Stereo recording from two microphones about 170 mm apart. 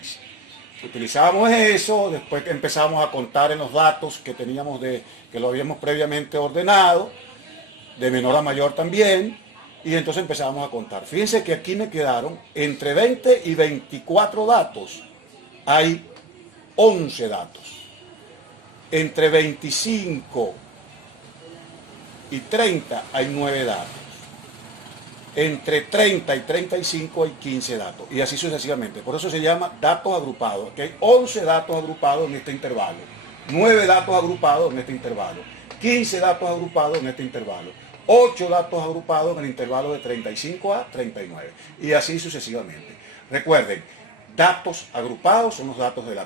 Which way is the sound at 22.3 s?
40° left (ahead or behind).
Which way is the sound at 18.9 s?
40° left (ahead or behind).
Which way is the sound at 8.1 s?
40° left (ahead or behind).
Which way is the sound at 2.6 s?
45° left (ahead or behind).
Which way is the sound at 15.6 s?
40° left (ahead or behind).